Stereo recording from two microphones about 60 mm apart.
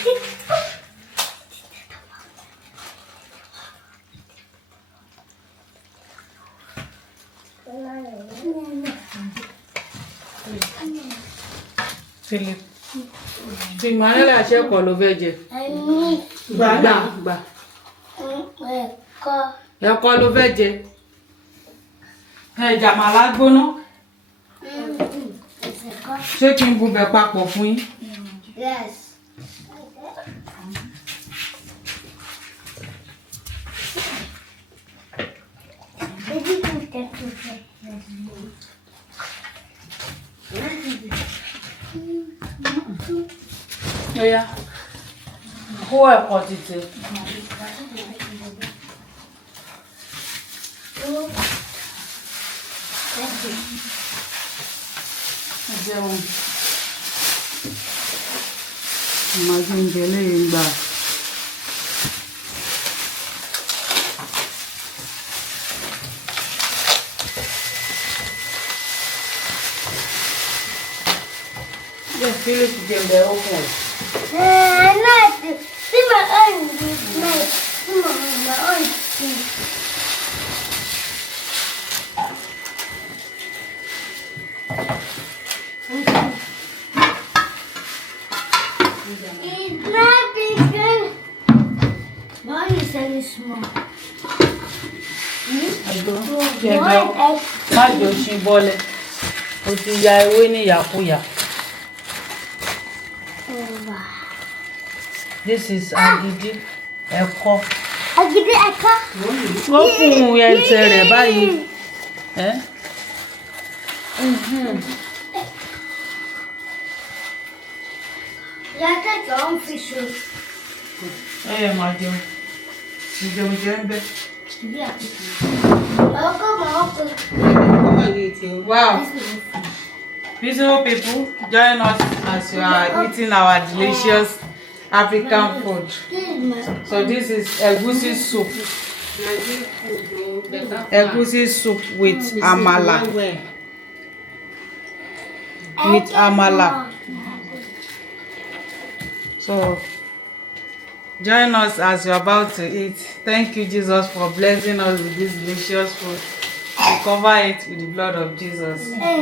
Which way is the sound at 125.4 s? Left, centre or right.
Centre.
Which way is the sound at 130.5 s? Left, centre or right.
Left.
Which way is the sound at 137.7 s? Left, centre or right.
Centre.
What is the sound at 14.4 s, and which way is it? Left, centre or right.
Speech, left.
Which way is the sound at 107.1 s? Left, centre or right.
Centre.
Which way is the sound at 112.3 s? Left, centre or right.
Centre.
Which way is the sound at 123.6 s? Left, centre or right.
Centre.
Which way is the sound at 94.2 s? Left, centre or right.
Centre.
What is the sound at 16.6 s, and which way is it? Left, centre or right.
Speech, left.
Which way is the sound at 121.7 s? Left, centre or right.
Left.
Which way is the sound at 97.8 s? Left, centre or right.
Centre.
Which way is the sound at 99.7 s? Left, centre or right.
Centre.